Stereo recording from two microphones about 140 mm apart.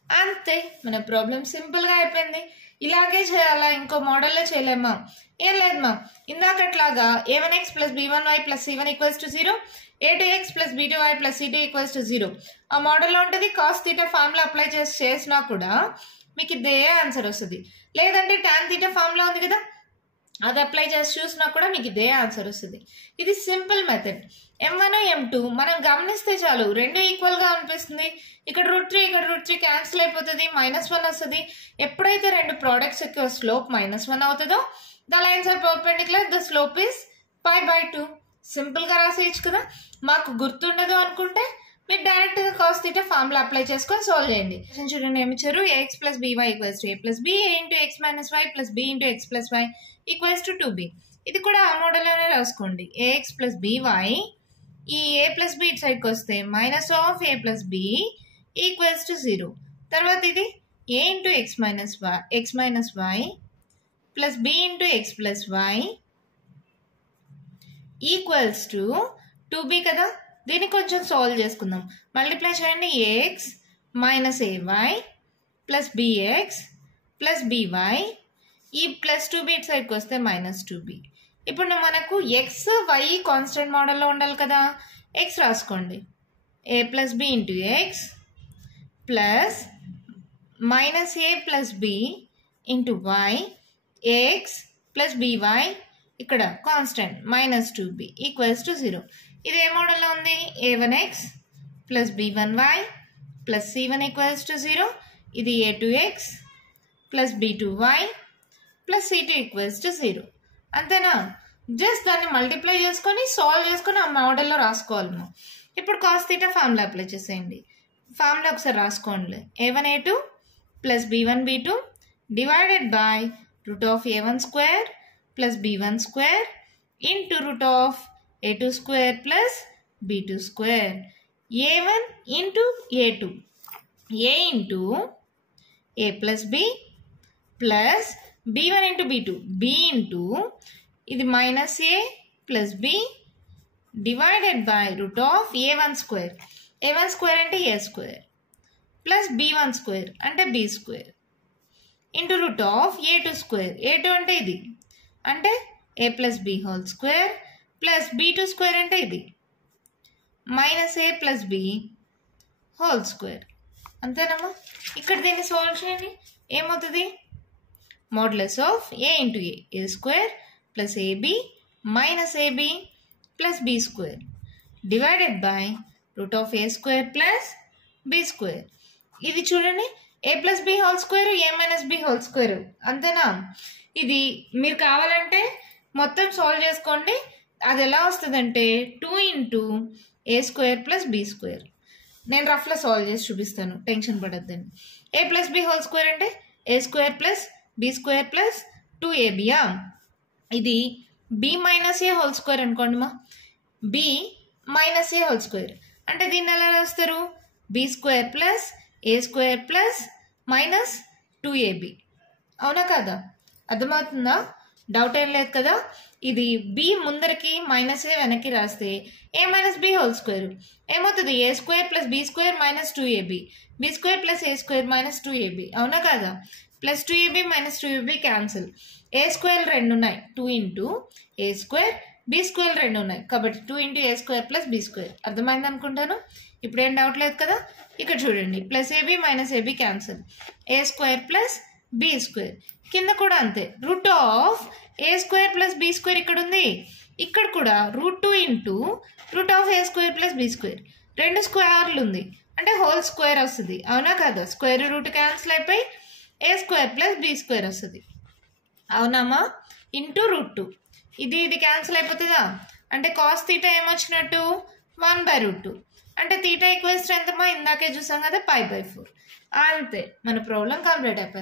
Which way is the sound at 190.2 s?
50° left (ahead or behind).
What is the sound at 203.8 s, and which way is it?
A woman's voice, 40° left (ahead or behind).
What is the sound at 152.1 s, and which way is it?
A woman's voice, 50° left (ahead or behind).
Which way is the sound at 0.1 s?
50° left (ahead or behind).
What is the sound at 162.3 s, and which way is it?
Clicking, 55° left (ahead or behind).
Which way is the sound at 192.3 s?
35° left (ahead or behind).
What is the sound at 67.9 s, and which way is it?
A woman's voice, 45° left (ahead or behind).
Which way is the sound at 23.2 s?
40° left (ahead or behind).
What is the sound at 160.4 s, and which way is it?
Speech, 50° left (ahead or behind).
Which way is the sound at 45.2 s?
45° left (ahead or behind).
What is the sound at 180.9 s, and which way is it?
A woman's voice, 45° left (ahead or behind).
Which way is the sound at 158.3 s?
50° left (ahead or behind).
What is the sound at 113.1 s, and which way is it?
A woman's voice, 35° left (ahead or behind).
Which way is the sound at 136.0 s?
50° left (ahead or behind).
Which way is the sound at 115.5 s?
50° left (ahead or behind).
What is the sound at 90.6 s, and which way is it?
A woman's voice, 50° left (ahead or behind).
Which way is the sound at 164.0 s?
40° left (ahead or behind).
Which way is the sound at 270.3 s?
45° left (ahead or behind).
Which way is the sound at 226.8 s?
55° left (ahead or behind).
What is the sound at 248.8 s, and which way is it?
A woman's voice, 60° left (ahead or behind).